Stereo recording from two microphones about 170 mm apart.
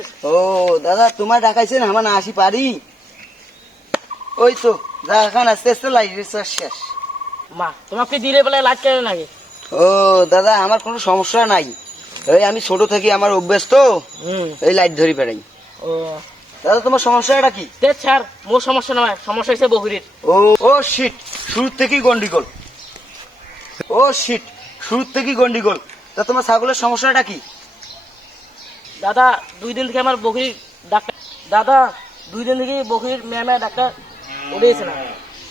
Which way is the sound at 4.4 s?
Centre (ahead or behind).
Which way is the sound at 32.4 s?
10° right (ahead or behind).